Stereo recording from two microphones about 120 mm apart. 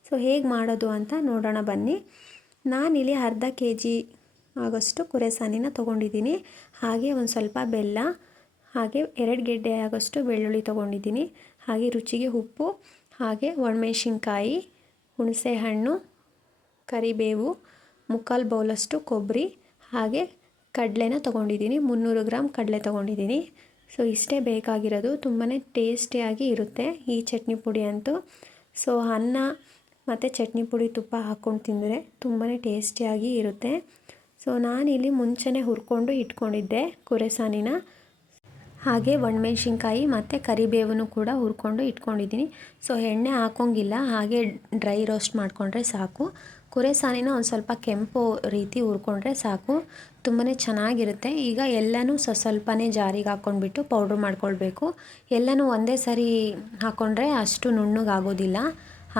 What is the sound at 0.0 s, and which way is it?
Speech, 15° left (ahead or behind).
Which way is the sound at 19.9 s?
5° left (ahead or behind).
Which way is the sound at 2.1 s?
5° left (ahead or behind).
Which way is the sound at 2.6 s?
20° left (ahead or behind).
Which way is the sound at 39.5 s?
15° left (ahead or behind).